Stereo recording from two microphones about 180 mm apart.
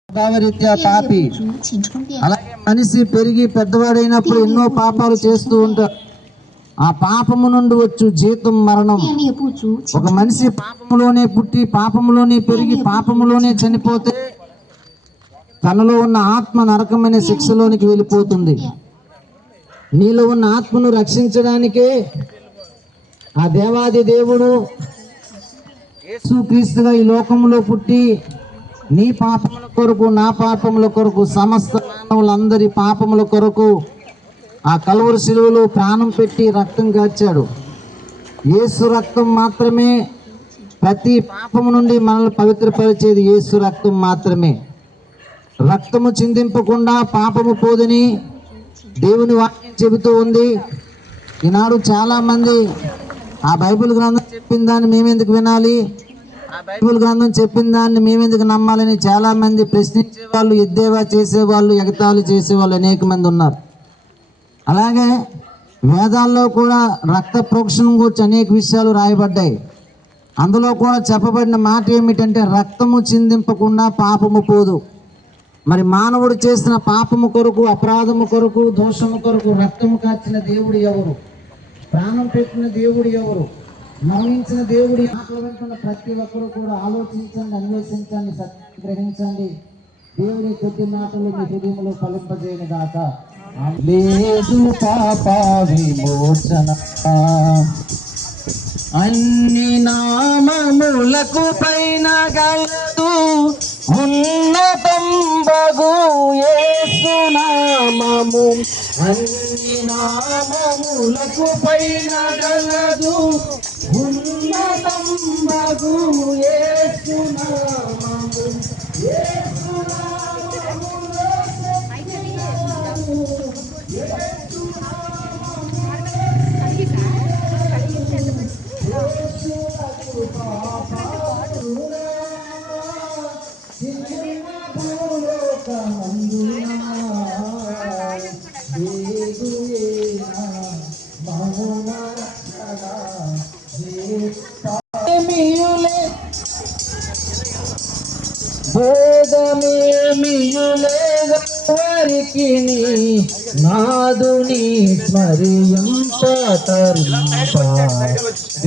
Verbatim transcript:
స్వభావరీత్యా పాపి. అలాగే మనిషి పెరిగి పెద్దవాడైనప్పుడు ఎన్నో పాపాలు చేస్తూ ఉంటారు. ఆ పాపము నుండి వచ్చు జీతం మరణం. ఒక మనిషి పాపములోనే పుట్టి పాపములోనే పెరిగి పాపములోనే చనిపోతే తనలో ఉన్న ఆత్మ నరకమైన శిక్షలోనికి వెళ్ళిపోతుంది. నీలో ఉన్న ఆత్మను రక్షించడానికే ఆ దేవాది దేవుడు యేసుక్రీస్తుగా ఈ లోకంలో పుట్టి నీ పాపముల కొరకు నా పాపముల కొరకు సమస్త మానవులందరి పాపముల కొరకు ఆ కల్వరి శిలువలో ప్రాణం పెట్టి రక్తం కార్చాడు. యేసు రక్తం మాత్రమే ప్రతి పాపము నుండి మనల్ని పవిత్రపరిచేది. యేసు రక్తం మాత్రమే. రక్తము చిందింపకుండా పాపము పోదని దేవుని వాక్యం చెబుతూ ఉంది. ఈనాడు చాలా మంది ఆ బైబిల్ గ్రంథం చెప్పిన దాన్ని మేమెందుకు వినాలి, ఆ బైబిల్ గ్రంథం చెప్పిన దాన్ని మేమెందుకు నమ్మాలని చాలా మంది ప్రశ్నించే వాళ్ళు, ఎద్దేవా చేసేవాళ్ళు, ఎగతాళి చేసేవాళ్ళు అనేక మంది ఉన్నారు. అలాగే వేదాల్లో కూడా రక్త ప్రోక్షణం గురించి అనేక విషయాలు రాయబడ్డాయి. అందులో కూడా చెప్పబడిన మాట ఏమిటంటే రక్తము చిందింపకుండా పాపము పోదు. మరి మానవుడు చేసిన పాపము కొరకు, అపరాధము కొరకు, దోషము కొరకు రక్తము కార్చిన దేవుడు ఎవరు? ప్రాణం పెట్టిన దేవుడు ఎవరు? మరణించిన దేవుడు ఆకలింటున్న ప్రతి ఒక్కరు కూడా ఆలోచించండి, అన్వేషించండి, సత్యం గ్రహించండి. దేవుని కొద్ది మాటలు మీ హృదయంలో ఫలింపజేయని గాక. లేదు పాప విమోచన అన్ని నామములకు పైన గలదు ఉన్నతం బగు యేసు నామము. అన్ని నామములకు పైన గలదు ఉన్నతం బగు యేసు నామము. యేసు నామములో యేసు భేదమేమియులేదరికి నాదుని స్మరింప తరింప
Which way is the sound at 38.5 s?
15° left (ahead or behind).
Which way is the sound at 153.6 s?
Centre (ahead or behind).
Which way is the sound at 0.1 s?
25° left (ahead or behind).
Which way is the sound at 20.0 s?
30° right (ahead or behind).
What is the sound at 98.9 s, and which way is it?
Music, 15° left (ahead or behind).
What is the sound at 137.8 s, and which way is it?
Music, centre (ahead or behind).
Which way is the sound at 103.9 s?
Centre (ahead or behind).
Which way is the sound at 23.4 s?
40° right (ahead or behind).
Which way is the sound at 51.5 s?
20° left (ahead or behind).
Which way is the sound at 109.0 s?
25° right (ahead or behind).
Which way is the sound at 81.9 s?
55° left (ahead or behind).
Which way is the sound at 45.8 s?
Centre (ahead or behind).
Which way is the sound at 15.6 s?
10° right (ahead or behind).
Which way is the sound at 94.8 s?
10° left (ahead or behind).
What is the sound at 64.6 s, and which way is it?
A man's voice, 15° left (ahead or behind).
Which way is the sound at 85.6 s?
60° left (ahead or behind).